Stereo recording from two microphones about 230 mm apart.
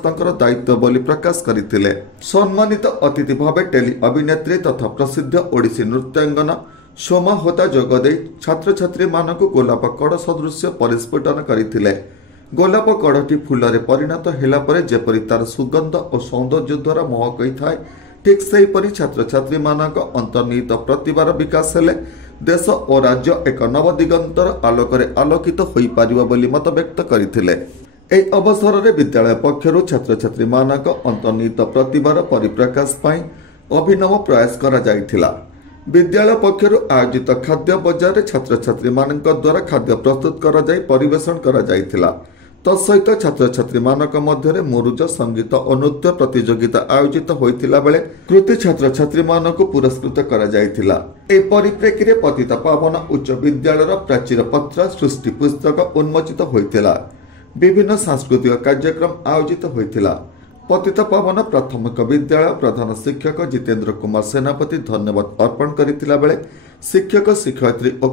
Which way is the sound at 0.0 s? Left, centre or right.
Left.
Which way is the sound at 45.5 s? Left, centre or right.
Left.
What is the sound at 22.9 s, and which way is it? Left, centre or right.
Speech, left.